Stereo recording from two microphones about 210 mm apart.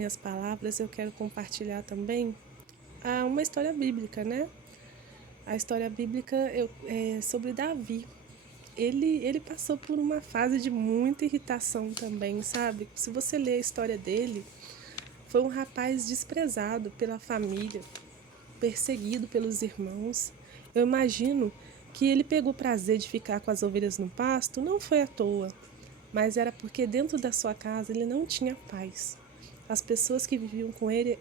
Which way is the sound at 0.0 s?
45° right (ahead or behind).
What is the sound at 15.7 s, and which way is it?
A woman's voice, 45° right (ahead or behind).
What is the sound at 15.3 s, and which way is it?
Speech, 50° right (ahead or behind).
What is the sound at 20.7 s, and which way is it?
A woman's voice, 45° right (ahead or behind).